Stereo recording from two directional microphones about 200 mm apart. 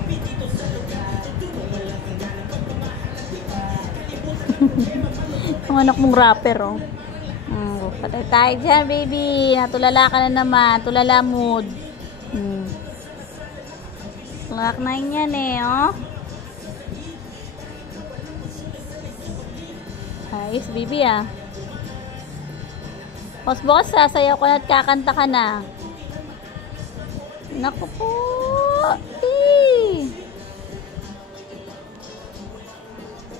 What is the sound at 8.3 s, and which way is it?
Speech, 25° left (ahead or behind).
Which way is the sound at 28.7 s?
25° left (ahead or behind).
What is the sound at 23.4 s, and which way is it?
A woman's voice, 25° left (ahead or behind).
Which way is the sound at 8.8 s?
50° left (ahead or behind).